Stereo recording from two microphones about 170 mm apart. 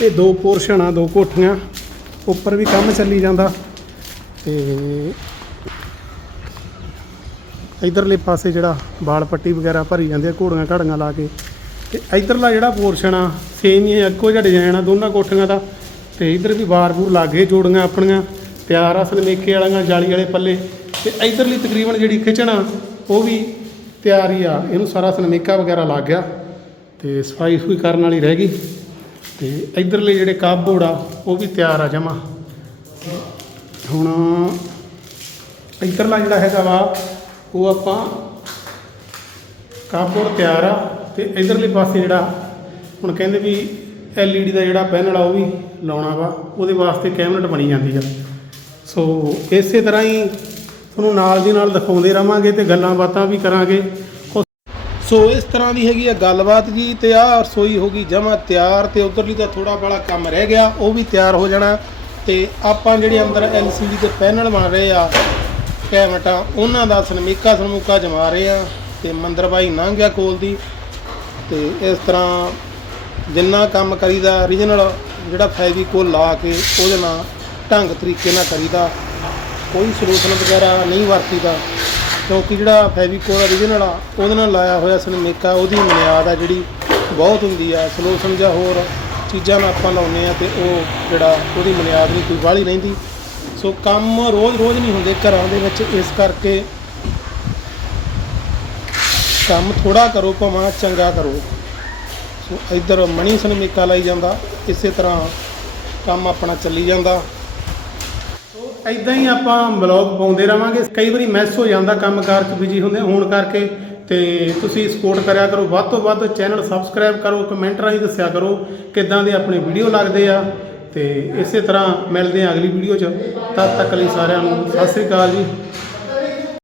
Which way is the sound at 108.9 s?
10° right (ahead or behind).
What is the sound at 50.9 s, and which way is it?
A man's voice, 15° right (ahead or behind).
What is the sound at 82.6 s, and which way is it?
Speech, 25° left (ahead or behind).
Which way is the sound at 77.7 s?
25° left (ahead or behind).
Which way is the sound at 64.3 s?
25° left (ahead or behind).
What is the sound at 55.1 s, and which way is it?
Speech, 40° left (ahead or behind).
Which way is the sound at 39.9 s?
10° right (ahead or behind).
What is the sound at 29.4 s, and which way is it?
A man's voice, 5° right (ahead or behind).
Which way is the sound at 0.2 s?
25° right (ahead or behind).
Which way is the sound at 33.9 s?
5° right (ahead or behind).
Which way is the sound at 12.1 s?
15° right (ahead or behind).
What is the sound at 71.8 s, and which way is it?
Speech, 25° left (ahead or behind).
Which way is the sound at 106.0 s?
30° left (ahead or behind).